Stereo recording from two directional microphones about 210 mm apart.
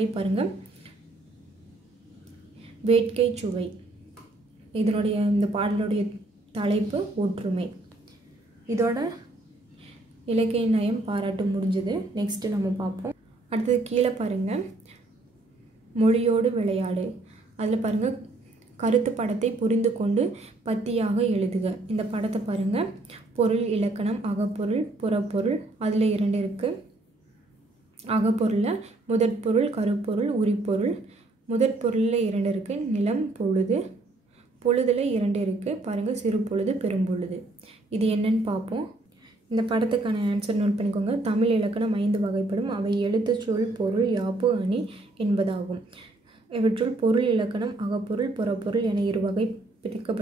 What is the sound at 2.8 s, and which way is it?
A woman's voice, 30° right (ahead or behind).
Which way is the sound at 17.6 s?
30° right (ahead or behind).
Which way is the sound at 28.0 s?
30° right (ahead or behind).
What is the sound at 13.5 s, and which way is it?
A woman's voice, 30° right (ahead or behind).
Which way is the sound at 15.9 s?
30° right (ahead or behind).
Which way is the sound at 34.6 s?
30° right (ahead or behind).